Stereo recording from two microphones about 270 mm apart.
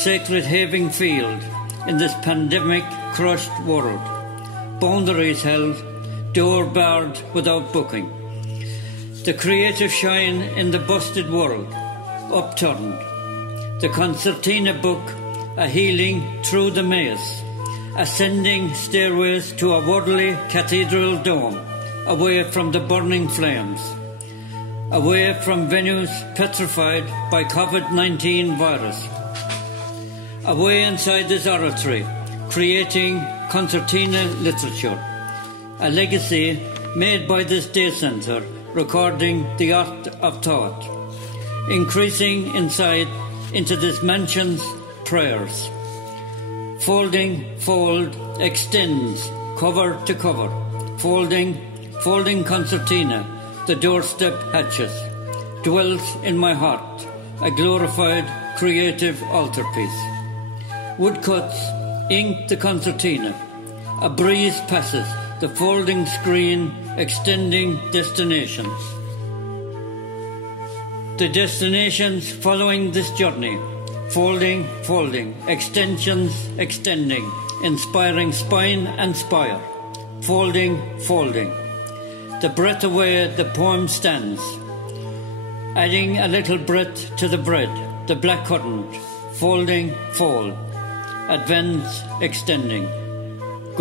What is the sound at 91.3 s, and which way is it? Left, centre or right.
Speech, left.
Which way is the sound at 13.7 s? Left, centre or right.
Left.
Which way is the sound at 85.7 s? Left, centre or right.
Left.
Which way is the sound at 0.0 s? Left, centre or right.
Left.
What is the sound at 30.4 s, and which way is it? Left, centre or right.
Speech, left.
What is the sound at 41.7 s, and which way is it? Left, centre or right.
Speech, left.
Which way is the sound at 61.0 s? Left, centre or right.
Left.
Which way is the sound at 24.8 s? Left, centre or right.
Left.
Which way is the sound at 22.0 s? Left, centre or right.
Left.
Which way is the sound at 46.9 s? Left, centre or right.
Left.